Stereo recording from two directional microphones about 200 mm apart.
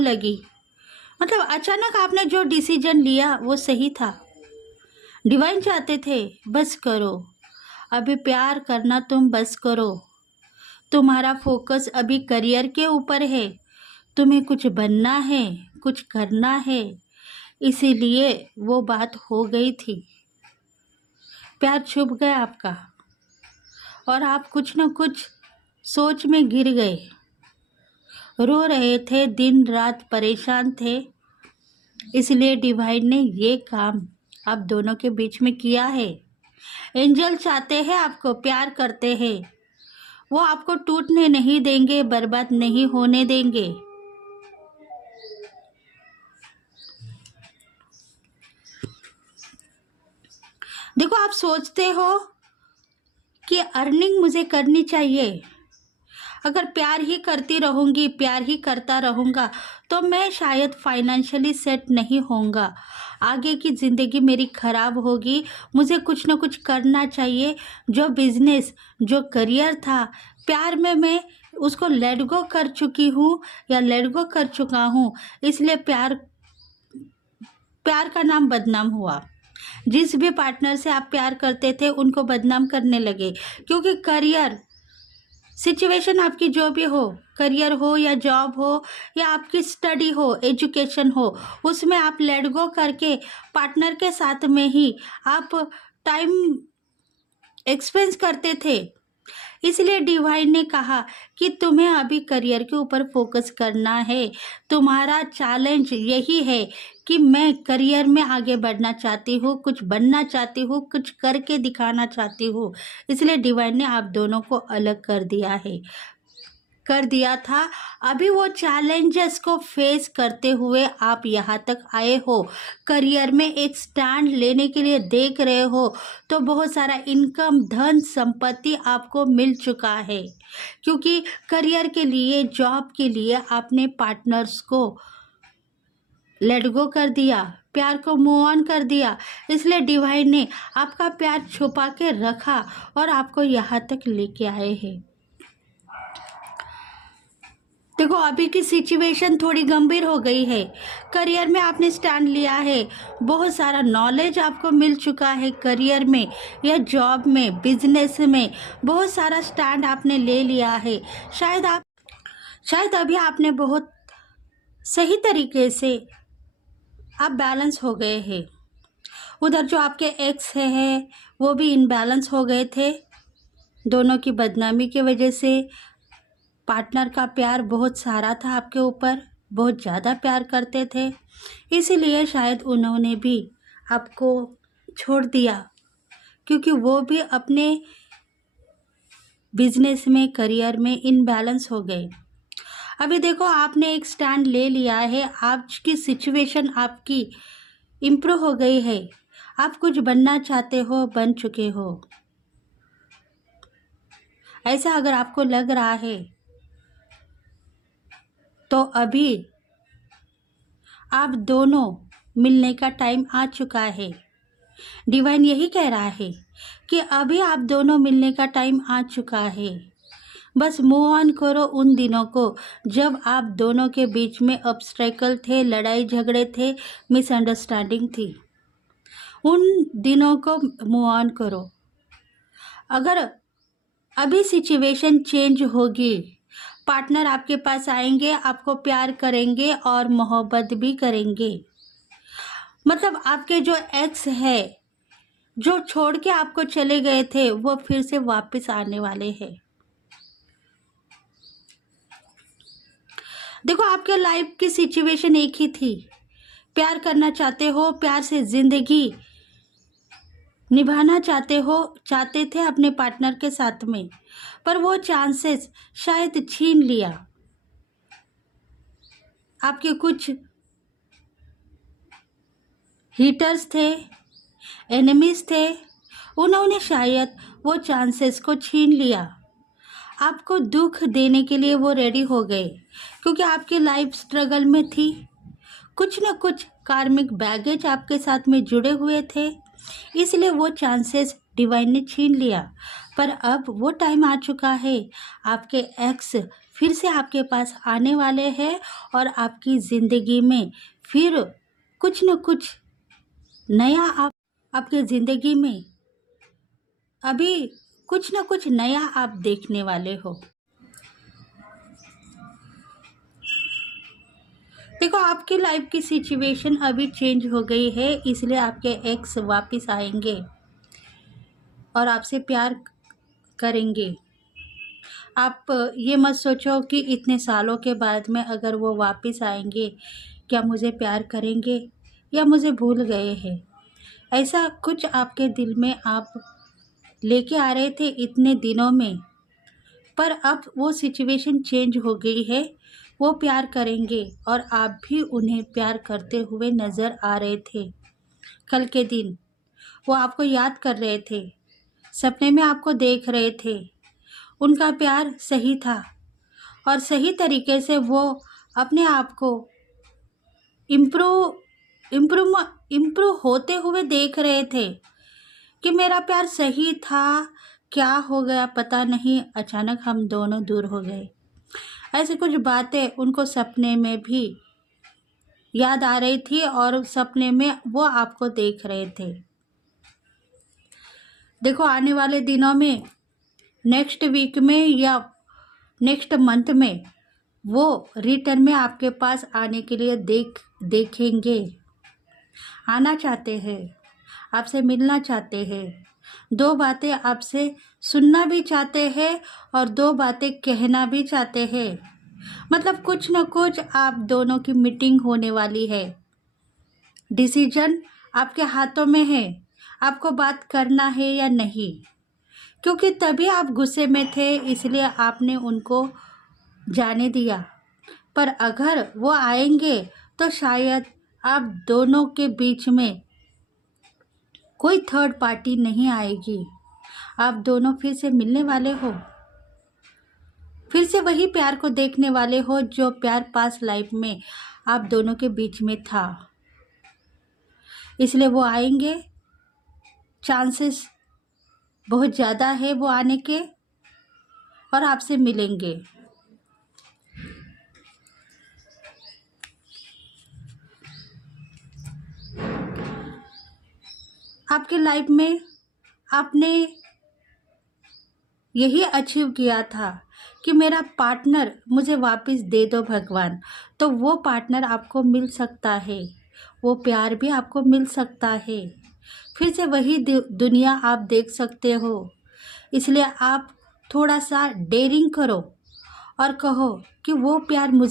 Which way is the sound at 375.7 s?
25° right (ahead or behind).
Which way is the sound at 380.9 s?
25° right (ahead or behind).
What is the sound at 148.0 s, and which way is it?
A woman's voice, 30° right (ahead or behind).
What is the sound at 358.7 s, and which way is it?
A woman's voice, 25° right (ahead or behind).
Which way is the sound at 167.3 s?
25° right (ahead or behind).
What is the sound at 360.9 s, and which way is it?
A woman's voice, 25° right (ahead or behind).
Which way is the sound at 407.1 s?
25° right (ahead or behind).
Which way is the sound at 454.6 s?
20° right (ahead or behind).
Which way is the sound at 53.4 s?
30° right (ahead or behind).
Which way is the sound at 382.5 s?
25° right (ahead or behind).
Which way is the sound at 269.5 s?
30° right (ahead or behind).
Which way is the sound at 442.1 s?
25° right (ahead or behind).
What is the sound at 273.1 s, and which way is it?
A woman's voice, 25° right (ahead or behind).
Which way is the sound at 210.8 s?
30° right (ahead or behind).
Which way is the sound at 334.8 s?
25° right (ahead or behind).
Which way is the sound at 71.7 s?
30° right (ahead or behind).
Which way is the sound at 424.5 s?
25° right (ahead or behind).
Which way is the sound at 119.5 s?
35° right (ahead or behind).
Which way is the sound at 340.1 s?
25° right (ahead or behind).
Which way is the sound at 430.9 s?
25° right (ahead or behind).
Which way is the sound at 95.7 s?
30° right (ahead or behind).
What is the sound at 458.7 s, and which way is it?
Speech, 25° right (ahead or behind).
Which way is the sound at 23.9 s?
30° right (ahead or behind).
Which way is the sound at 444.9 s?
25° right (ahead or behind).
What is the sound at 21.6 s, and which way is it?
A woman's voice, 30° right (ahead or behind).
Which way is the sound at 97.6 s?
30° right (ahead or behind).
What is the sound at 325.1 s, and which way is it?
A woman's voice, 25° right (ahead or behind).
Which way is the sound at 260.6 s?
30° right (ahead or behind).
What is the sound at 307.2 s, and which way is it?
Speech, 30° right (ahead or behind).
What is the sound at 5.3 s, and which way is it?
A woman's voice, 30° right (ahead or behind).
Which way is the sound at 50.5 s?
30° right (ahead or behind).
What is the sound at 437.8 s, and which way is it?
A woman's voice, 25° right (ahead or behind).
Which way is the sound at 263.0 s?
30° right (ahead or behind).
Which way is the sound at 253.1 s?
25° right (ahead or behind).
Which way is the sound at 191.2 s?
30° right (ahead or behind).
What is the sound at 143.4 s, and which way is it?
Speech, 30° right (ahead or behind).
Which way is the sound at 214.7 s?
30° right (ahead or behind).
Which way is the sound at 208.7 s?
30° right (ahead or behind).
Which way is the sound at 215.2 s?
25° right (ahead or behind).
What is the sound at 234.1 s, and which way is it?
Speech, 25° right (ahead or behind).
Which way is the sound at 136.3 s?
35° right (ahead or behind).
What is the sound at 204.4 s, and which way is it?
Speech, 30° right (ahead or behind).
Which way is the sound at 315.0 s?
30° right (ahead or behind).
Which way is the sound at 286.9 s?
30° right (ahead or behind).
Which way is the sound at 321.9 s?
25° right (ahead or behind).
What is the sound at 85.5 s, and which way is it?
Speech, 30° right (ahead or behind).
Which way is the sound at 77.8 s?
30° right (ahead or behind).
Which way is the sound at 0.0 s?
30° right (ahead or behind).